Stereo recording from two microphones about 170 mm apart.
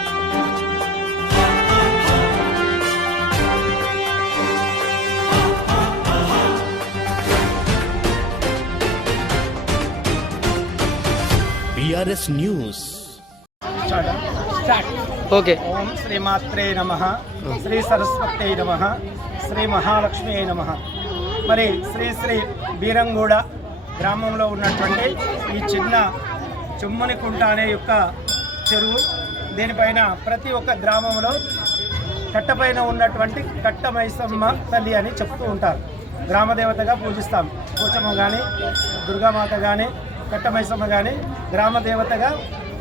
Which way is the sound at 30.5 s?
25° right (ahead or behind).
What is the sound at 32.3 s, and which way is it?
A man's voice, 15° right (ahead or behind).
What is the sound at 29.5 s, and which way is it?
Speech, 50° right (ahead or behind).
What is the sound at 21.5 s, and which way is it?
A man's voice, 15° right (ahead or behind).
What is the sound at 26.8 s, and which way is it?
A man's voice, 70° right (ahead or behind).